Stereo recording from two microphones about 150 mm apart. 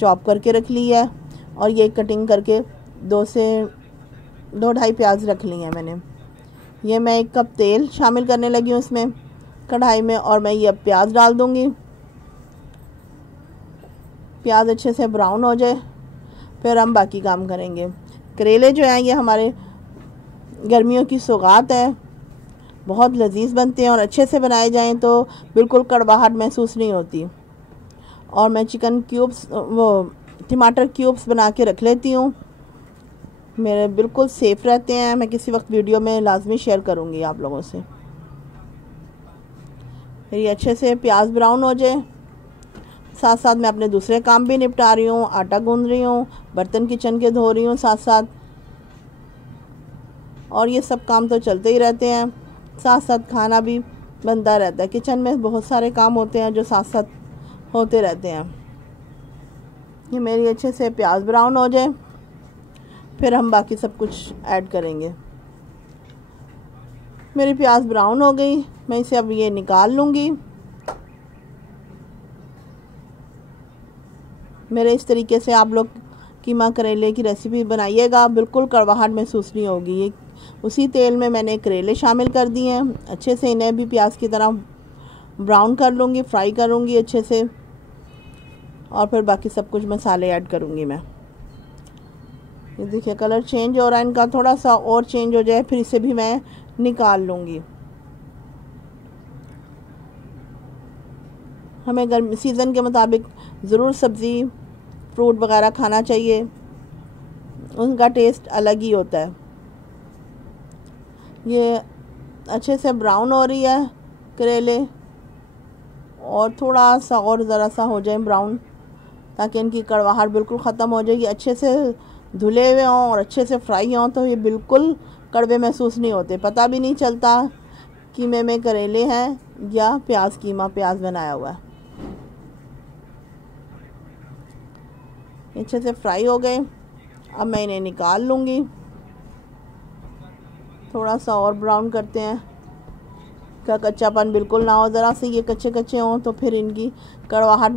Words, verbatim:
Chop करके रख ली है और ये कटिंग करके दो से दो ढाई प्याज रख ली हैं मैंने। ये मैं एक कप तेल शामिल करने लगी हूँ इसमें कढ़ाई में और मैं ये अब प्याज डाल दूँगी। प्याज अच्छे से ब्राउन हो जाए फिर हम बाकी काम करेंगे। करेले जो हैं ये हमारे गर्मियों की सौगात है, बहुत लजीज बनते हैं और अच्छे से बनाए जाएं तो बिल्कुल कड़वाहट महसूस नहीं होती। और मैं चिकन क्यूब्स वो टमाटर क्यूब्स बना के रख लेती हूँ, मेरे बिल्कुल सेफ़ रहते हैं। मैं किसी वक्त वीडियो में लाजमी शेयर करूँगी आप लोगों से। फिर ये अच्छे से प्याज ब्राउन हो जाए, साथ साथ मैं अपने दूसरे काम भी निपटा रही हूँ, आटा गूंद रही हूँ, बर्तन किचन के धो रही हूँ साथ साथ, और ये सब काम तो चलते ही रहते हैं। साथ साथ खाना भी बनता रहता है, किचन में बहुत सारे काम होते हैं जो साथ साथ होते रहते हैं। ये मेरी अच्छे से प्याज ब्राउन हो जाए फिर हम बाकी सब कुछ ऐड करेंगे। मेरी प्याज ब्राउन हो गई, मैं इसे अब ये निकाल लूँगी। मेरे इस तरीके से आप लोग कीमा करेले की रेसिपी बनाइएगा, बिल्कुल कड़वाहट महसूस नहीं होगी। ये उसी तेल में मैंने करेले शामिल कर दिए हैं, अच्छे से इन्हें भी प्याज की तरह ब्राउन कर लूँगी, फ्राई करूँगी अच्छे से, और फिर बाकी सब कुछ मसाले ऐड करूँगी मैं। ये देखिए कलर चेंज हो रहा है इनका, थोड़ा सा और चेंज हो जाए फिर इसे भी मैं निकाल लूँगी। हमें गर्मी सीज़न के मुताबिक ज़रूर सब्ज़ी फ्रूट वगैरह खाना चाहिए, उनका टेस्ट अलग ही होता है। ये अच्छे से ब्राउन हो रही है करेले, और थोड़ा सा और ज़रा सा हो जाए ब्राउन ताकि इनकी कड़वाहट बिल्कुल ख़त्म हो जाए। ये अच्छे से धुले हुए हों और अच्छे से फ्राई हों तो ये बिल्कुल कड़वे महसूस नहीं होते, पता भी नहीं चलता कीमे में करेले हैं या प्याज कीमा प्याज बनाया हुआ है। अच्छे से फ्राई हो गए, अब मैं इन्हें निकाल लूँगी। थोड़ा सा और ब्राउन करते हैं, का कच्चापन बिल्कुल ना हो, ज़रा से ये कच्चे कच्चे हों तो फिर इनकी कड़वाहट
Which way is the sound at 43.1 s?
40° left (ahead or behind).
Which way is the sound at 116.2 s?
30° left (ahead or behind).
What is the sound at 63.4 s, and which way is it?
A woman's voice, 35° left (ahead or behind).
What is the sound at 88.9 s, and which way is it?
A woman's voice, 35° left (ahead or behind).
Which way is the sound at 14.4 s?
35° left (ahead or behind).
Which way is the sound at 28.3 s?
35° left (ahead or behind).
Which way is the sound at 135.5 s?
35° left (ahead or behind).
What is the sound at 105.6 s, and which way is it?
A woman's voice, 45° left (ahead or behind).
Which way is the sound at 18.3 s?
50° left (ahead or behind).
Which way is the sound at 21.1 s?
35° left (ahead or behind).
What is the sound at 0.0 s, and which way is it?
A woman's voice, 40° left (ahead or behind).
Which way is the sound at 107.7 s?
35° left (ahead or behind).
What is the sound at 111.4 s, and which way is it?
A woman's voice, 35° left (ahead or behind).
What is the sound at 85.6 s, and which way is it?
Speech, 40° left (ahead or behind).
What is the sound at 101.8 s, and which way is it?
Speech, 40° left (ahead or behind).